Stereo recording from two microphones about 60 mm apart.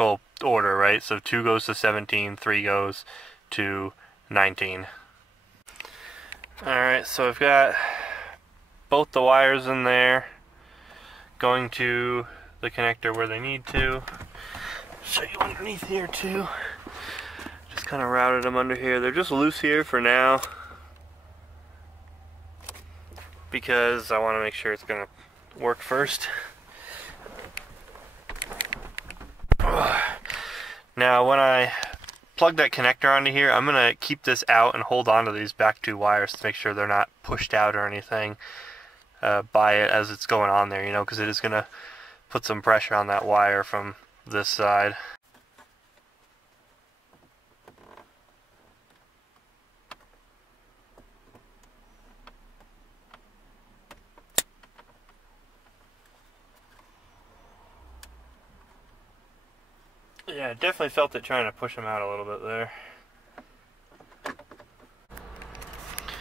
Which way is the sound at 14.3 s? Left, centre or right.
Centre.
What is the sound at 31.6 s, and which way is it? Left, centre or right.
Speech, centre.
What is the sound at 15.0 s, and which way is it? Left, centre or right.
Speech, right.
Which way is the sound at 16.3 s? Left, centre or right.
Centre.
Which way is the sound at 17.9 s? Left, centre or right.
Centre.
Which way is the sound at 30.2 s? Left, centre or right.
Centre.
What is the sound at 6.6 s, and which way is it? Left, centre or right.
Speech, centre.